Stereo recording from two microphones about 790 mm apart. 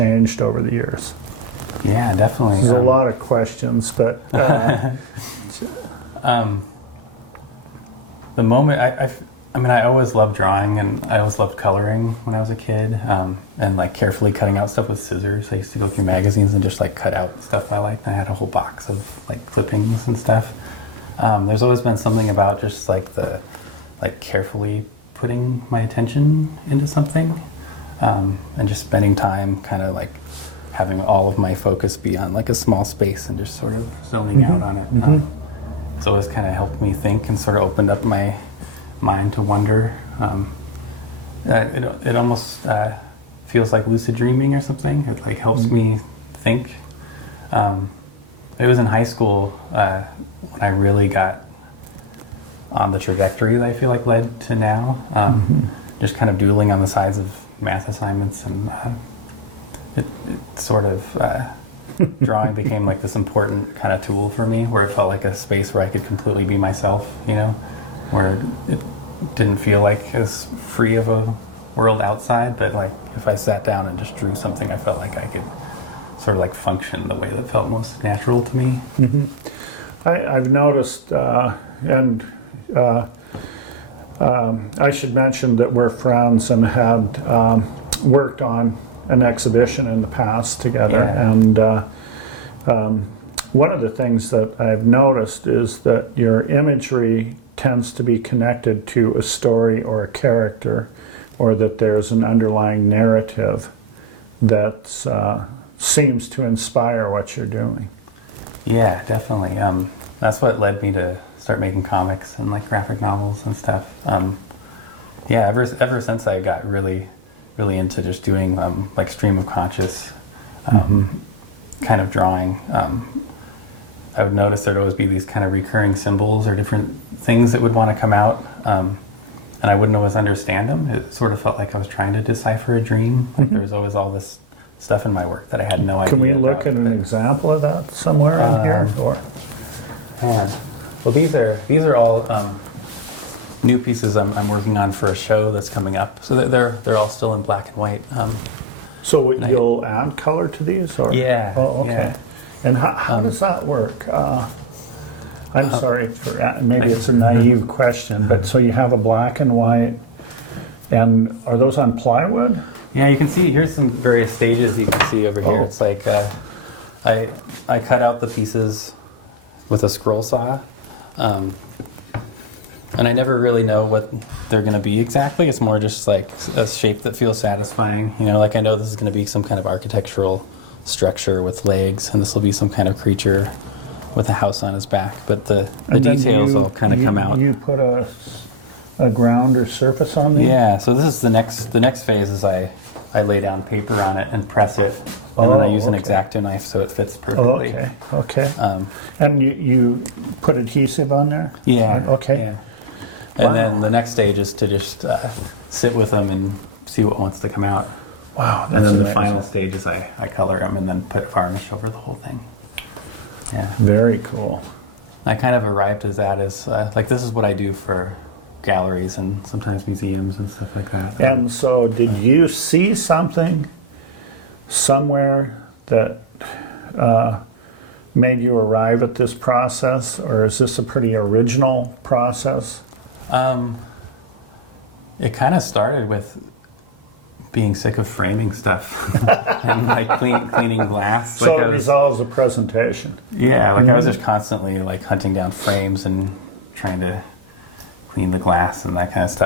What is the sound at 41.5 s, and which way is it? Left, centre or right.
Speech, left.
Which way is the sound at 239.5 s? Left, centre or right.
Right.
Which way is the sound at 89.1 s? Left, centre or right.
Right.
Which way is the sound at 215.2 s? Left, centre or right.
Left.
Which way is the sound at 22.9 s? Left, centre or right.
Left.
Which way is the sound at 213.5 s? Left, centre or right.
Left.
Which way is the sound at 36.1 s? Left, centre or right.
Left.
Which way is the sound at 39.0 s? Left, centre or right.
Left.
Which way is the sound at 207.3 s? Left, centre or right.
Left.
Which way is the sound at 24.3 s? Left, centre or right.
Left.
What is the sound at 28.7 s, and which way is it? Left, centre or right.
Speech, left.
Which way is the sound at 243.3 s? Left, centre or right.
Left.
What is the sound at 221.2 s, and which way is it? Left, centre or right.
Speech, right.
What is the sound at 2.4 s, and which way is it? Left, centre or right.
Speech, left.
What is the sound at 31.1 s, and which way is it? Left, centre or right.
Speech, left.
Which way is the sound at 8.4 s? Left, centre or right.
Left.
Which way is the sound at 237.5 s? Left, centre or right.
Left.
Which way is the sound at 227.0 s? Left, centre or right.
Right.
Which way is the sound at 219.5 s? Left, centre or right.
Centre.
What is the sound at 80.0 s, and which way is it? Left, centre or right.
Speech, right.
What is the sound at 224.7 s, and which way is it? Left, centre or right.
Speech, right.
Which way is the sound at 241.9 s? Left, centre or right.
Right.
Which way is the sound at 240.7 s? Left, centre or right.
Left.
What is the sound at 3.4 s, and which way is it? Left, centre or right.
Speech, right.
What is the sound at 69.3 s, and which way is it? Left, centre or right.
Speech, left.